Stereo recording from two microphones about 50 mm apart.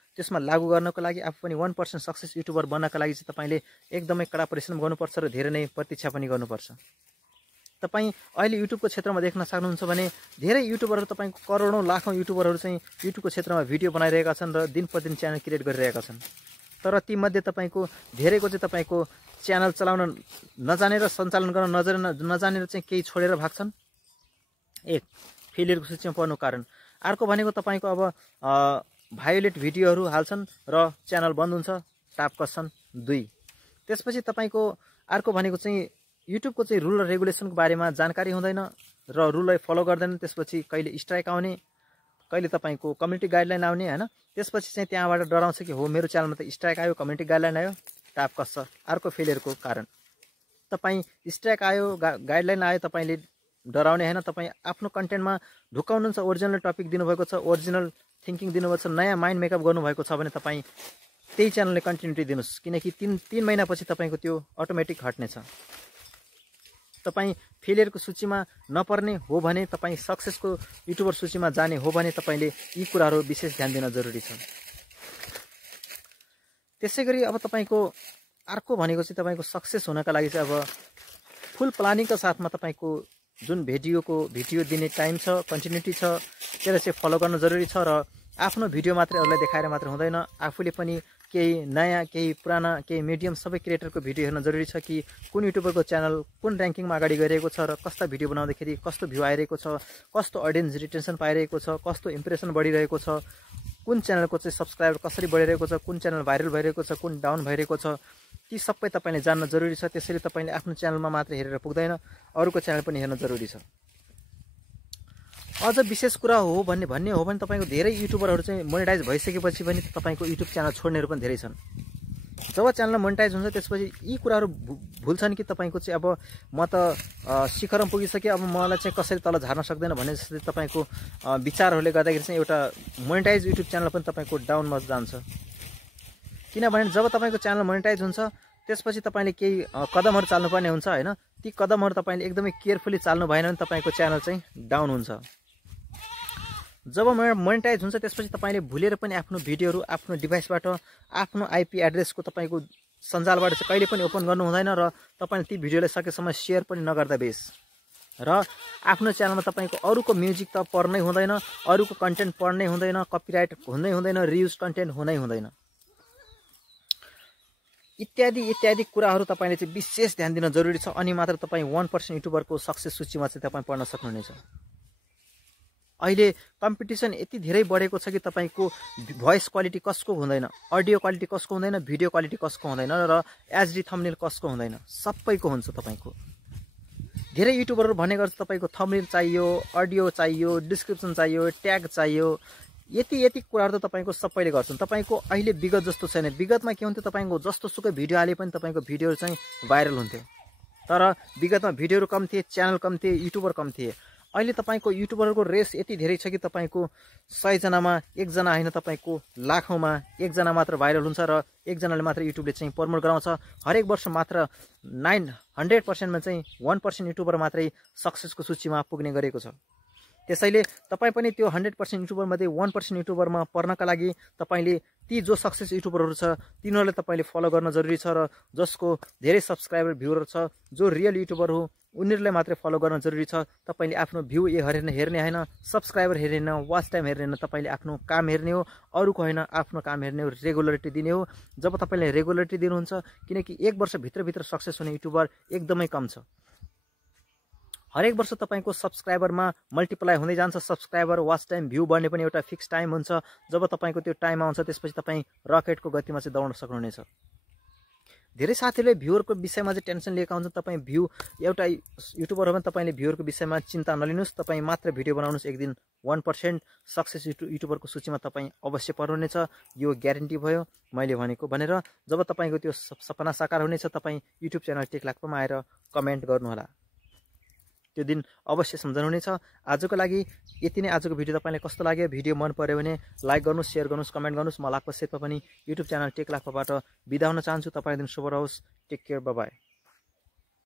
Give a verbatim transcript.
त्यसमा लागू गर्नको लागि आफू पनि one percent सक्सेस युट्युबर बन्नका लागि चाहिँ तपाईले एकदमै कडा परिश्रम गर्नुपर्छ र धेरै नै प्रतीक्षा पनि गर्नुपर्छ। तपाई अहिले युट्युबको क्षेत्रमा देख्न सक्नुहुन्छ भने धेरै युट्युबरहरु तपाईको करोडौं लाखौं युट्युबरहरु चाहिँ युट्युबको क्षेत्रमा भिडियो बनाइरहेका छन् र दिन प्रतिदिन च्यानल क्रिएट गरिरहेका छन्। तर ती मध्ये तपाईको धेरैको चाहिँ तपाईको च्यानल चलाउन नजानेर सञ्चालन गर्न नजानेर नजानेर चाहिँ केही छोडेर भाग्छन्। एक फेलियरको सूचीमा पर्नु कारण। अर्को भनेको तपाईको अब भायोलेट भिडियोहरु हाल्छन् र च्यानल बन्द हुन्छ, टाप कस्छन्। दुई त्यसपछि तपाईको अर्को भनेको चाहिँ युट्युबको चाहिँ रुल र रेगुलेसनको बारेमा जानकारी हुँदैन र रुललाई फलो गर्दैन। त्यसपछि कहिले स्ट्राइक आउने, कहिले तपाईको कम्युनिटी गाइडलाइन आउने हैन। त्यसपछि चाहिँ त्यहाँबाट डराउँछ कि हो मेरो च्यानलमा त स्ट्राइक आयो, कम्युनिटी गाइडलाइन आयो, टाप कस्छ। अर्को फेलियरको कारण। तपाई स्ट्राइक आयो, गाइडलाइन आयो, तपाईले डराउने हैन। तपाई आफ्नो कन्टेन्टमा ढुकाउनुहुन्छ, ओरिजिनल टपिक दिनुभएको छ, ओरिजिनल थिंकिङ दिनुभएको छ, नयाँ माइन्ड मेकअप गर्नुभएको छ भने तपाई त्यही च्यानलले कन्टिन्युटी दिनुस्, किनकि तीन तीन महिनापछि तपाईको त्यो अटोमेटिक हट्नेछ। तपाई फेलियरको सूचीमा नपर्ने हो भने, तपाई सक्सेसको युट्युबर सूचीमा जाने हो भने तपाईले यी कुराहरु विशेष ध्यान दिन जरुरी छ। त्यसैगरी अब तपाईको अर्को भनेको चाहिँ तपाईको सक्सेस हुनका लागि चाहिँ अब फुल प्लानिङका साथमा तपाईको जुन भिडियोको भिडियो दिने टाइम छ, कन्टिन्युटी छ, त्यसलाई चाहिँ फलो गर्न जरुरी छ। र आफ्नो भिडियो मात्रै अरूलाई देखाएर मात्र हुँदैन, आफूले पनि केही नयाँ, केही पुराना, केही मिडियम सबै क्रिएटरको भिडियो हेर्न जरुरी छ कि कुन युट्युबरको च्यानल कुन र्याङ्किङमा अगाडि गइरहेको छ र कस्ता भिडियो बनाउँदाखेरि कस्तो भ्यू आइरहेको छ, कस्तो अडियन्स रिटेन्सन पाइरहेको छ, कस्तो इम्प्रेसन बढिरहेको छ, कुन च्यानलको चाहिँ सब्स्क्राइबर कसरी बढिरहेको छ, कुन च्यानल भाइरल भइरहेको छ, कुन डाउन भइरहेको छ, ती सबै तपाईले जान्न जरुरी छ। त्यसैले तपाईले आफ्नो च्यानलमा मात्र हेरेर पुग्दैन, अरूको च्यानल पनि हेर्न जरुरी छ। अझ विशेष कुरा हो भन्ने भन्ने हो भने तपाईको धेरै युट्युबरहरु चाहिँ मोनेटाइज भइसकेपछि पनि तपाईको युट्युब च्यानल छोड्नेहरु पनि धेरै छन्। जब च्यानल मोनेटाइज हुन्छ त्यसपछि यी कुराहरु भुल्छन् कि तपाईको चाहिँ अब म त शिखरमा पुगिसके, अब मलाई चाहिँ कसरी तल झार्न सक्दैन भन्ने जस्तै तपाईको विचारहरुले गर्दाखेरि चाहिँ एउटा मोनेटाइज युट्युब च्यानल पनि तपाईको डाउनमा जान्छ। किनभने जब तपाईको च्यानल मोनेटाइज हुन्छ त्यसपछि तपाईले केही कदमहरु चाल्नुपर्ने हुन्छ हैन। ती कदमहरु तपाईले एकदमै केयरफुली चाल्नु भएन भने तपाईको च्यानल चाहिँ डाउन हुन्छ। जब मोनेटाइज हुन्छ त्यसपछि तपाईले भुलेर पनि आफ्नो भिडियोहरु आफ्नो डिभाइसबाट आफ्नो आईपी एड्रेसको तपाईको सञ्जालबाट चाहिँ कहिले पनि ओपन गर्नु हुँदैन र तपाईले ती भिडियोलाई सकेसम्म शेयर पनि नगर्दा बेस। र आफ्नो च्यानलमा तपाईको अरूको म्युजिक त पढ्नै हुँदैन, अरूको कन्टेन्ट पढ्नै हुँदैन, कपिराइट हुनै हुँदैन, रियुज कन्टेन्ट हुनै हुँदैन, इत्यादि इत्यादि कुराहरु तपाईले चाहिँ विशेष ध्यान दिन जरुरी छ। अनि मात्र तपाई one percent युट्युबरको सक्सेस सूचीमा चाहिँ तपाई पढ्न सक्नुहुनेछ। अहिले कम्पिटिसन यति धेरै बढेको छ कि तपाईको भोइस क्वालिटी कसको हुँदैन, अडियो क्वालिटी कसको हुँदैन, भिडियो क्वालिटी कसको हुँदैन र एचडी थम्बनेल कसको हुँदैन, सबैको हुन्छ तपाईको। धेरै युट्युबरहरु भन्ने गर्छ तपाईको थम्बनेल चाहियो, अडियो चाहियो, डिस्क्रिप्सन चाहियो, ट्याग चाहियो, यति यति कुराहरु त तपाईको सबैले गर्छन्। तपाईको अहिले विगत जस्तो छैन। विगतमा के हुन्थ्यो, तपाईको जस्तो सुकै भिडियो हाले पनि तपाईको भिडियोहरु चाहिँ भाइरल हुन्थ्यो। तर विगतमा भिडियोहरु कम थिए, च्यानल कम थिए, युट्युबर कम थिए। अहिले तपाईको युट्युबरहरुको रेस यति धेरै छ कि तपाईको सय जनामा एक जना हैन, तपाईको लाखौंमा एक जना मात्र भाइरल हुन्छ र एक जनाले मात्र युट्युबले चाहिँ प्रमोट गराउँछ। हरेक वर्ष मात्र नौ सय प्रतिशत मा चाहिँ one percent युट्युबर मात्रै सक्सेसको सूचीमा पुग्ने गरेको छ। त्यसैले तपाई पनि त्यो one hundred percent युट्युबर मध्ये one percent युट्युबरमा पर्नका लागि तपाईले ती जो सक्सेस युट्युबरहरु छ तिनीहरुलाई तपाईले फलो गर्न जरुरी छ र जसको धेरै सब्स्क्राइबर भ्युअर छ, जो रियल युट्युबर हो उनीहरुलाई मात्र फलो गर्न जरुरी छ। तपाईले आफ्नो भ्यू ए हेर्ने हेर्ने हैन, सब्स्क्राइबर हेर्ने हैन, वाच टाइम हेर्ने हैन, तपाईले आफ्नो काम हेर्ने हो, अरूको हैन, आफ्नो काम हेर्ने हो, रेगुलरिटी दिने हो। जब तपाईले रेगुलरिटी दिनुहुन्छ, किनकि एक वर्ष भित्र भित्र सक्सेस हुने युट्युबर एकदमै कम छ। हरेक वर्ष तपाईको सब्स्क्राइबरमा मल्टिप्लाई हुँदै जान्छ, सब्स्क्राइबर, वाच टाइम, भ्यू बढ्ने पनि एउटा फिक्स टाइम हुन्छ। जब तपाईको त्यो टाइम आउँछ त्यसपछि तपाई रकेटको गतिमा चाहिँ दौड्न सक्नुहुनेछ। धेरै साथीहरुले भ्युअरको विषयमा चाहिँ टेन्सन लिएका हुन्छन्। तपाई भ्यू एउटा युट्युबर हो भने तपाईले भ्युअरको विषयमा चिन्ता नलिनुस्, तपाई मात्र भिडियो बनाउनुस्। एक दिन one percent सक्सेस युट्युबरको सूचीमा तपाई अवश्य पर्नुहुनेछ, यो ग्यारेन्टी भयो मैले भनेको भनेर। जब तपाईको त्यो सपना साकार हुनेछ तपाईं युट्युब च्यानल टेकलाकमा आएर कमेन्ट गर्नु होला, त्यो दिन अवश्य सम्झनुहुनेछ। आजको लागि यति नै। आजको भिडियो तपाईलाई कस्तो लाग्यो? भिडियो मन पर्यो भने लाइक गर्नुस्, शेयर गर्नुस्, कमेन्ट गर्नुस्। म लाखपा शेर्पा पनि युट्युब च्यानल टेकलाकपाबाट बिदा हुन चाहन्छु। तपाईको दिन शुभ रहोस्। Take care, bye bye.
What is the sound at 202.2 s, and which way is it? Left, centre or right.
Speech, centre.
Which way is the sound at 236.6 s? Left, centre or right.
Left.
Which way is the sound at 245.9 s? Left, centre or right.
Centre.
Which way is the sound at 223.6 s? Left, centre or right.
Centre.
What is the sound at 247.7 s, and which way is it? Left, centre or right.
Speech, left.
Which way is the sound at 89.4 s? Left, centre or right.
Centre.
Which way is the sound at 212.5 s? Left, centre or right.
Centre.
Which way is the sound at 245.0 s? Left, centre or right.
Centre.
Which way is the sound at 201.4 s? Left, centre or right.
Centre.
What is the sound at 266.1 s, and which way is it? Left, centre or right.
Speech, left.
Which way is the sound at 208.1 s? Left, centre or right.
Left.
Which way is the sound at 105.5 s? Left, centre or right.
Centre.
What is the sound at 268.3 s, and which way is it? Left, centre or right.
Speech, centre.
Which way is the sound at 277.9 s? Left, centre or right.
Centre.